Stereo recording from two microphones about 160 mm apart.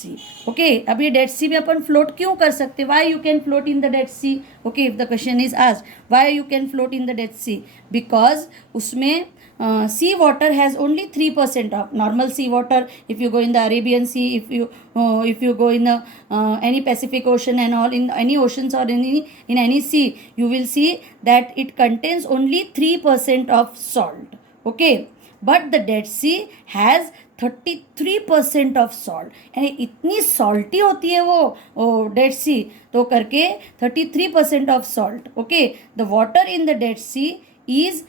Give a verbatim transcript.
सी. Okay, अभी dead सी में अपन float क्यों कर सकते, why you can float in the dead C. Okay, if the question is asked why you can float in the dead C, because उसमें सी water has only three percent of normal C water. If you go in the Arabian C, if you if you go in any Pacific ocean and all, in any oceans और इन in any C, you will see that it contains only three percent of salt. Okay, but the Dead Sea has thirty-three percent of salt. यानी इतनी salty होती है वो dead सी, तो करके thirty-three percent of salt. Okay, the water in the Dead Sea is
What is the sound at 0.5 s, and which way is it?
A woman's voice, 60° right (ahead or behind).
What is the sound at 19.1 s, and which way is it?
A woman's voice, 55° right (ahead or behind).